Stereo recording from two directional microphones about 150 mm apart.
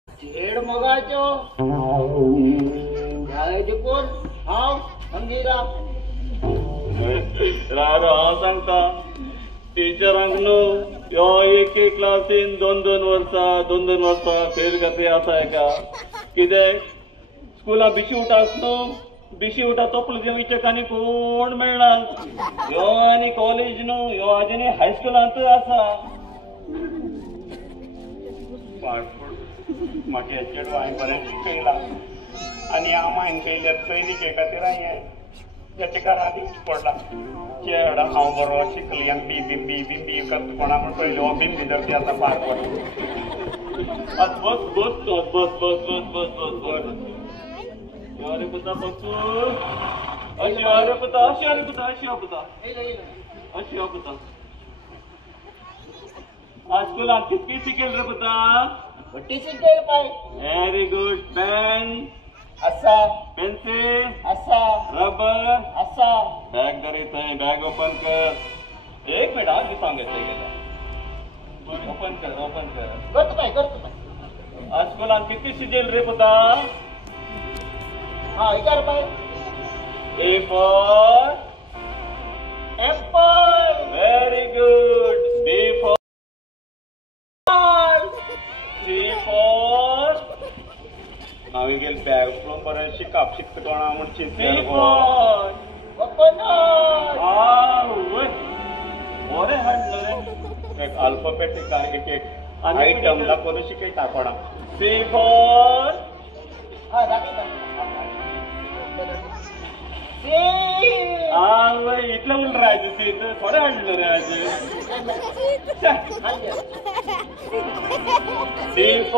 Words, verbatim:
झेड़ मगाचो जाए जुकुन हाँ अंगीरा रारो हाँ सांगता टीचरांक न्हू यो एक एक क्लासीन दोन दोन वर्सां दोन दोन वर्सां फेल घातली आसा हेका कित्याक स्कुला बिशी उठास न्हू बिशी उठा तोपल देवीचे आनी कोण मेळना यो आनी कॉलेज न्हू यो आजून हायस्कुलांत आसा म्हाका हे चेडूं हांवें बरें शिकयलां आनी हांव हांवें केल्ल्या सैनिके खातीर हांवें हेचे घरा दिश्टी पडला चेडा हांव बरो शिकली आनी बी बिंबी बिंबी करता कोणा म्हण पयली हो बिंबी जर ती आतां पार पडटा बस बस बस बस बस बस बस बस बस अरे पुता बसू अशी अरे पुता अशी अरे पुता अशी हो पुता अशी हो पुता आज स्कुलांत कितकी शिकयल रे पुता बट्टी शिकयल पाय वेरी गुड पेन आसा पेन्सिल आसा रबर आसा बॅग धरी थंय बॅग ओपन कर एक मिनिट हांव दिसांक घेतले गेला ओपन कर ओपन कर करता पाय करता पाय आज स्कुलांत कितकी शिकयल रे पुता हाँ इधर पाय A for Apple very good B for C for हांवें गेल बॅग उखलून बरें शिकप शिकता कोणा म्हण चिंतलें फॉर कोकोनट आवय बरें हाडलो रे एक अल्फाबेटीक एक एक आयटम दाखोवन शिकयता कोणा सी फॉर हाँ दाखयता इतलं उल राहायचं ते थोडं हाडलं रे आज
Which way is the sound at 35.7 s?
35° right (ahead or behind).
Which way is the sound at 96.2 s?
30° right (ahead or behind).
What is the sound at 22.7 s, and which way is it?
Speech, 35° right (ahead or behind).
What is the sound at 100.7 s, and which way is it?
A man's voice, 30° right (ahead or behind).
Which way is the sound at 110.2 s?
30° right (ahead or behind).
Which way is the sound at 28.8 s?
30° right (ahead or behind).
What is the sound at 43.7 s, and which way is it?
Speech, 35° right (ahead or behind).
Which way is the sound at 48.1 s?
30° right (ahead or behind).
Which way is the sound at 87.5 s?
30° right (ahead or behind).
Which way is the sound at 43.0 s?
35° right (ahead or behind).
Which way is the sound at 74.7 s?
35° right (ahead or behind).